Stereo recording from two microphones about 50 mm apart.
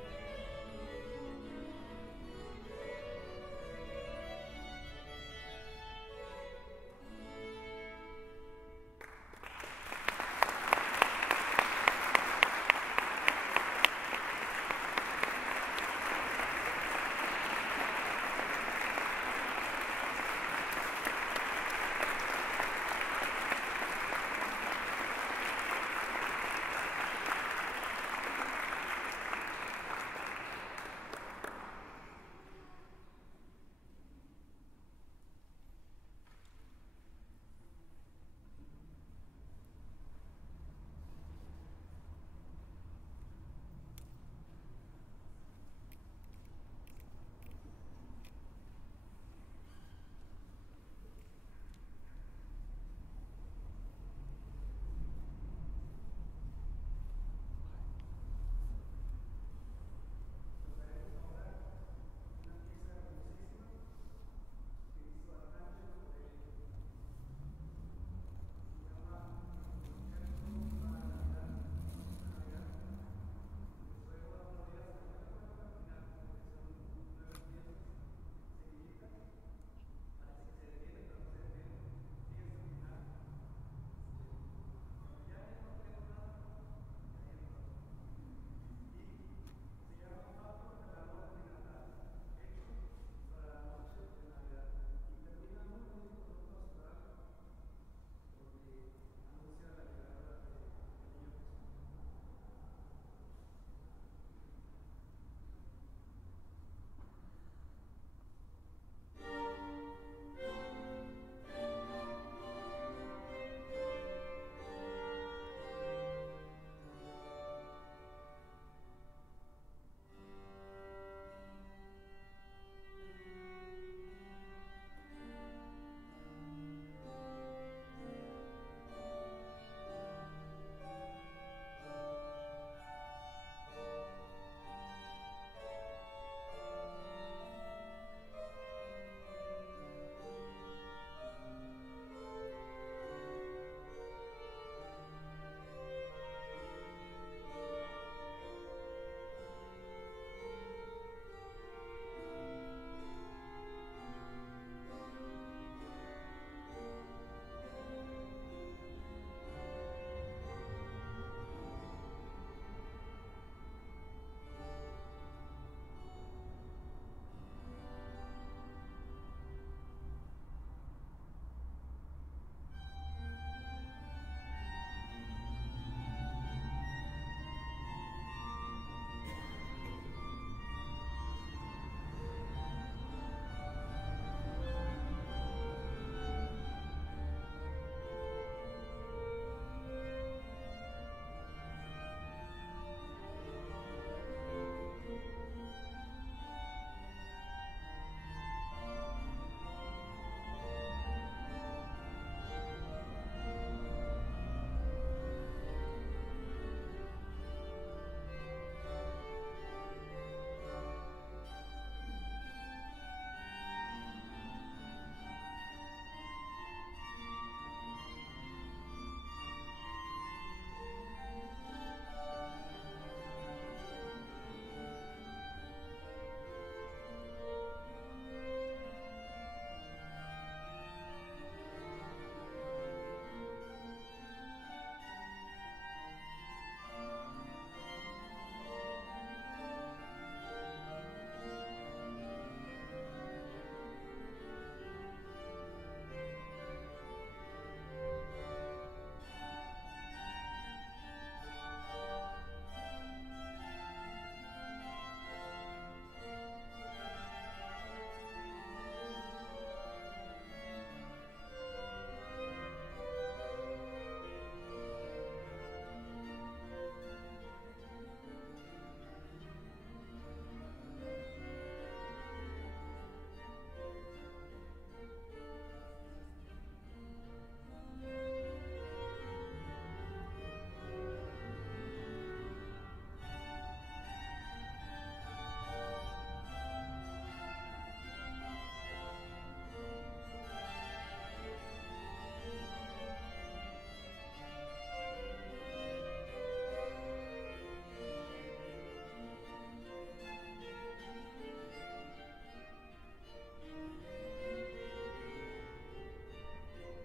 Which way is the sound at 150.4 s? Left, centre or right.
Centre.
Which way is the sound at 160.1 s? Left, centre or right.
Left.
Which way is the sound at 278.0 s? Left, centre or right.
Centre.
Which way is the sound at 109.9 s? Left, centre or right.
Left.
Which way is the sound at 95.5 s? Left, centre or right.
Centre.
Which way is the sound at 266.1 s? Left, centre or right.
Centre.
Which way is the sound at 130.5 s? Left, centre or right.
Centre.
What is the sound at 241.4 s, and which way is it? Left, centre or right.
Music, left.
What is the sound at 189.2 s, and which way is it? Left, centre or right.
Music, centre.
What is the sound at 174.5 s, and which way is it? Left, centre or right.
Music, centre.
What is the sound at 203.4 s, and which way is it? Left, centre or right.
Music, left.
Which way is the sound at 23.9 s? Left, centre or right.
Centre.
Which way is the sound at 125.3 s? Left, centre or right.
Centre.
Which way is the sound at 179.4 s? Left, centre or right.
Left.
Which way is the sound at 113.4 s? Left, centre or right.
Left.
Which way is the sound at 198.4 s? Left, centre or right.
Centre.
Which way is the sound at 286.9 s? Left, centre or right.
Centre.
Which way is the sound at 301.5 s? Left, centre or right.
Centre.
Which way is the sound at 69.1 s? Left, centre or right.
Centre.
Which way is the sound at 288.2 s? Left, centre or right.
Centre.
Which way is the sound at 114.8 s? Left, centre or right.
Left.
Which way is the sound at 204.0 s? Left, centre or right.
Centre.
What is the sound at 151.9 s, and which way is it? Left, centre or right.
Music, left.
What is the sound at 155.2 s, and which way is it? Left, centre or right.
Music, centre.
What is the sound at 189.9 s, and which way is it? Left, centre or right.
Music, left.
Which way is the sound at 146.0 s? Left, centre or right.
Left.